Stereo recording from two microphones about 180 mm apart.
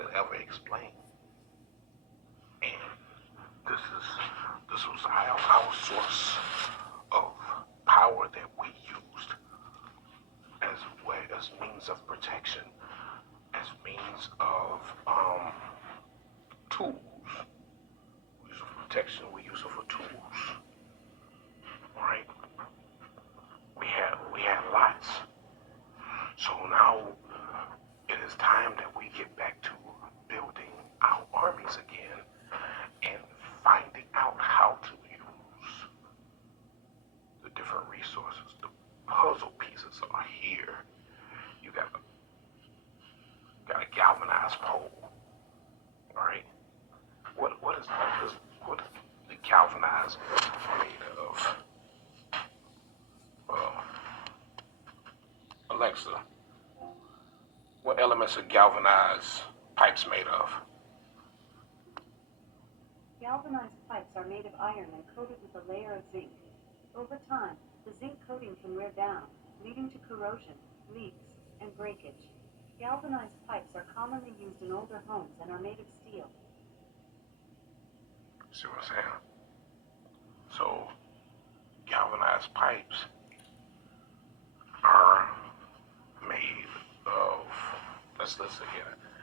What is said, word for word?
ever explain. And this is this was our, our source of power that we used as way as means of protection, as means of um, tools. We use it for protection. We use it for tools. Right? We have we have lots. So now it is time that we get back to building our armies again and finding out how to use the different resources. The puzzle pieces are here. You got a, got a galvanized pole, right? What what is this? What is the galvanized made of? Uh, Alexa, what elements are galvanized pipes made of? Galvanized pipes are made of iron and coated with a layer of zinc. Over time, the zinc coating can wear down, leading to corrosion, leaks, and breakage. Galvanized pipes are commonly used in older homes and are made of steel. See what I'm saying? So, galvanized pipes are made of, let's listen again.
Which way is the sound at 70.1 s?
35° right (ahead or behind).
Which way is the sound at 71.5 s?
40° right (ahead or behind).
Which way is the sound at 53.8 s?
30° right (ahead or behind).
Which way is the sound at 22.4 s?
35° right (ahead or behind).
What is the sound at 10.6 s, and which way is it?
Speech, 40° right (ahead or behind).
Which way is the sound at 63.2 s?
35° right (ahead or behind).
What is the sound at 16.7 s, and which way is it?
Sneeze, 40° right (ahead or behind).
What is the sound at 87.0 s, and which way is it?
Gasp, 40° right (ahead or behind).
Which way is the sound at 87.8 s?
30° right (ahead or behind).